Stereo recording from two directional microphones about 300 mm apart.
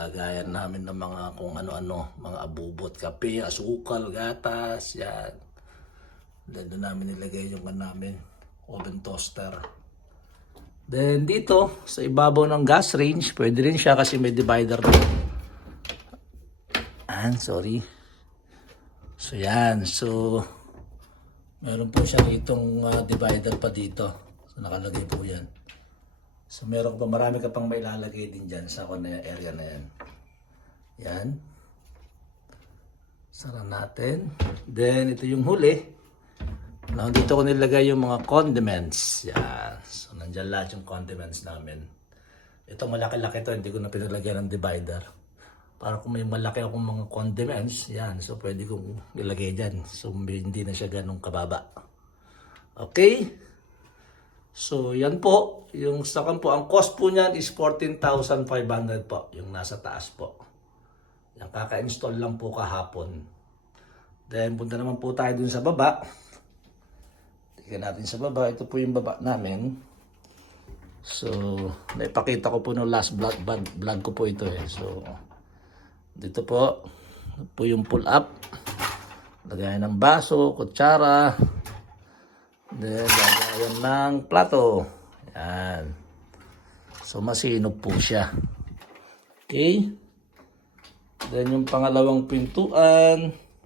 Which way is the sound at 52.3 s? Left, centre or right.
Centre.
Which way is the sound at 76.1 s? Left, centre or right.
Centre.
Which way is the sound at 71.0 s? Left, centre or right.
Centre.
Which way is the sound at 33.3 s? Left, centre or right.
Centre.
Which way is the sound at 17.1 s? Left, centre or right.
Centre.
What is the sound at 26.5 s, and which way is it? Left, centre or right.
A man's voice, centre.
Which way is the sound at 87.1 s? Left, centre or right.
Centre.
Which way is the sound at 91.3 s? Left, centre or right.
Centre.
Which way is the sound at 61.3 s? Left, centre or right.
Centre.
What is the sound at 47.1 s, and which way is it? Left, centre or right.
Speech, centre.